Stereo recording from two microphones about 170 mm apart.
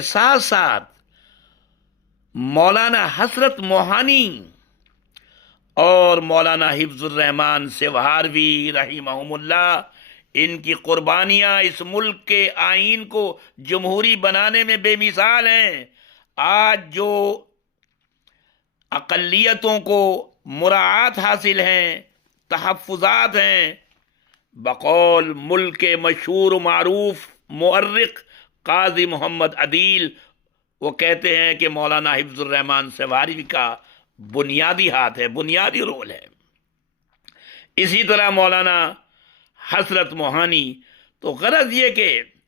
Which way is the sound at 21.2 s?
20° left (ahead or behind).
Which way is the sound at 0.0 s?
20° left (ahead or behind).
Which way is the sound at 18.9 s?
20° left (ahead or behind).